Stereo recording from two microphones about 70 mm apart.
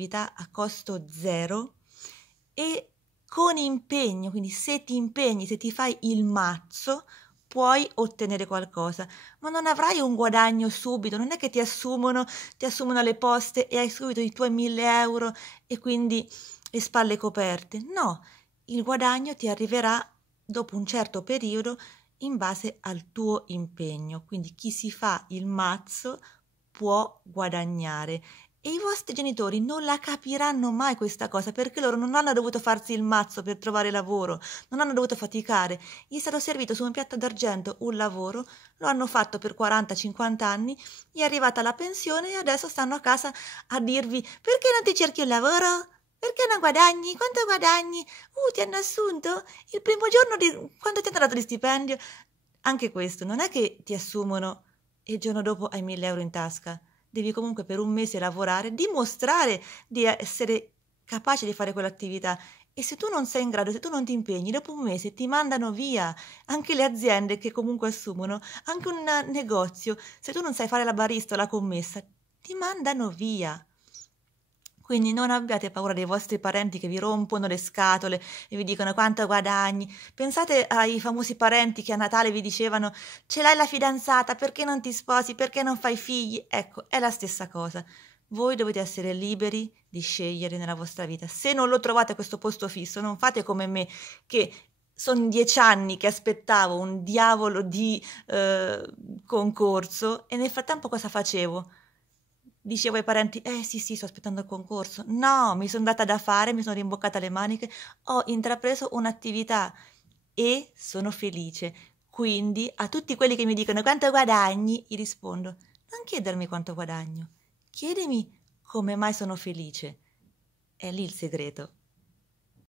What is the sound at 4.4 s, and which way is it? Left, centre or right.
Speech, left.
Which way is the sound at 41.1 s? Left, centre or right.
Left.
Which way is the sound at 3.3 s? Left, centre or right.
Left.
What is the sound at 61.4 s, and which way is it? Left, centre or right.
A woman's voice, left.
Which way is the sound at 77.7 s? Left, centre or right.
Left.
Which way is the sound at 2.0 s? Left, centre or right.
Left.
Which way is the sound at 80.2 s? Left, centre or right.
Left.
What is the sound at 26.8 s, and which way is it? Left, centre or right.
A woman's voice, left.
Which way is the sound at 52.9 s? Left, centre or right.
Left.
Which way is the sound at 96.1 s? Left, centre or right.
Left.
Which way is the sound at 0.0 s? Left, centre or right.
Left.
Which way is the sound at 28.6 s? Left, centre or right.
Left.